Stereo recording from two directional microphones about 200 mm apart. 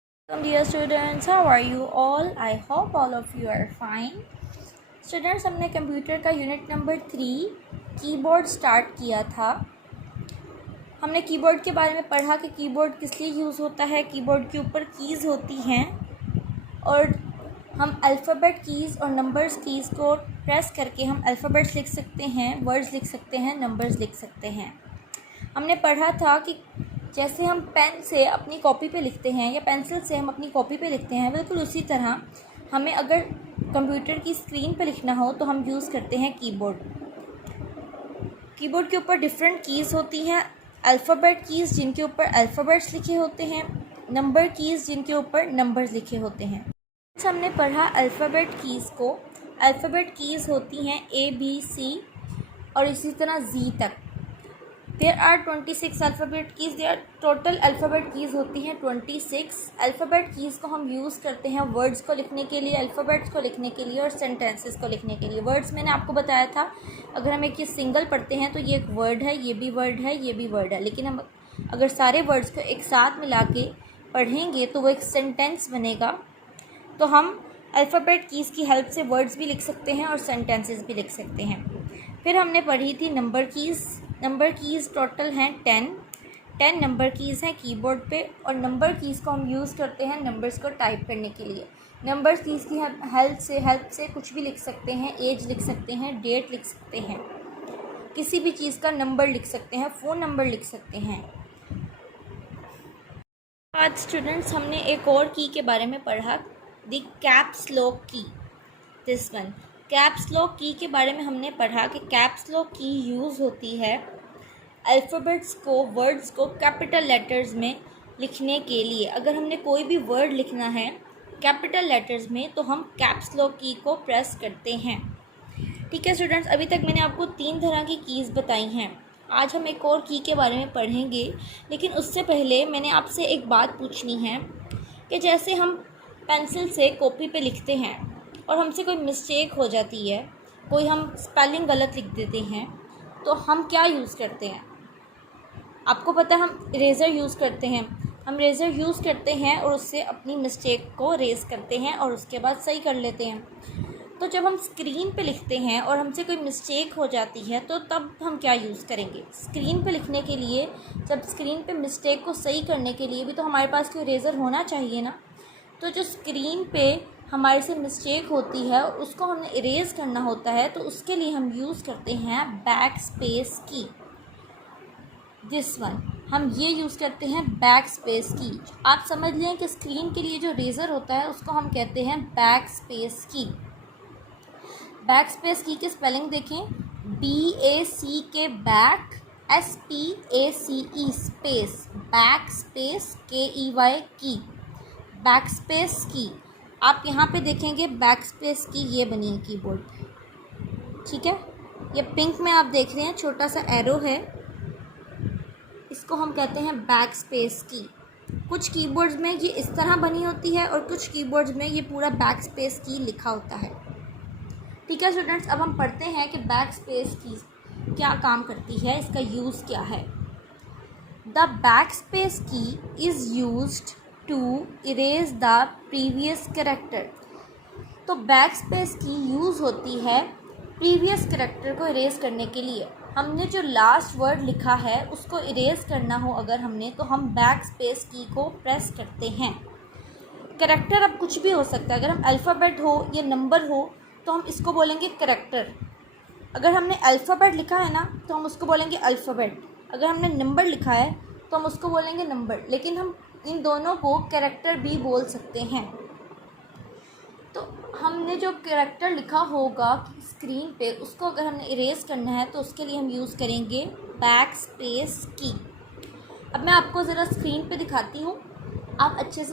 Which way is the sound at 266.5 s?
25° right (ahead or behind).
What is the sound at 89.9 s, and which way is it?
A woman's voice, 20° right (ahead or behind).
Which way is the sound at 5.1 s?
25° right (ahead or behind).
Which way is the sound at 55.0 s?
20° right (ahead or behind).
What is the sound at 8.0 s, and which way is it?
A woman's voice, 20° right (ahead or behind).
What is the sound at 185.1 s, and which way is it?
A woman's voice, 25° right (ahead or behind).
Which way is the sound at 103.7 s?
35° right (ahead or behind).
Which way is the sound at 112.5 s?
35° right (ahead or behind).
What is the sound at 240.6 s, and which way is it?
A woman's voice, 25° right (ahead or behind).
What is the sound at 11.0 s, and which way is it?
A woman's voice, 20° right (ahead or behind).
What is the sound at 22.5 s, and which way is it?
A woman's voice, 25° right (ahead or behind).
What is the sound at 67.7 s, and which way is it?
A woman's voice, 20° right (ahead or behind).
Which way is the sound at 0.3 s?
25° right (ahead or behind).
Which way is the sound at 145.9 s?
25° right (ahead or behind).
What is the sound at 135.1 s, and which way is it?
A woman's voice, 30° right (ahead or behind).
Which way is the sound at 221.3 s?
15° right (ahead or behind).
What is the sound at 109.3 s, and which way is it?
A woman's voice, 35° right (ahead or behind).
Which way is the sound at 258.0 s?
25° right (ahead or behind).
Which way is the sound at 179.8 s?
25° right (ahead or behind).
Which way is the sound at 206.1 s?
20° right (ahead or behind).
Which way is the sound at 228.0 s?
15° right (ahead or behind).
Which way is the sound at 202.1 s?
25° right (ahead or behind).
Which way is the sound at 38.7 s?
25° right (ahead or behind).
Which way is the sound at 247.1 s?
20° right (ahead or behind).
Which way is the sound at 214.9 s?
20° right (ahead or behind).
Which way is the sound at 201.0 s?
25° right (ahead or behind).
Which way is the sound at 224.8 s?
15° right (ahead or behind).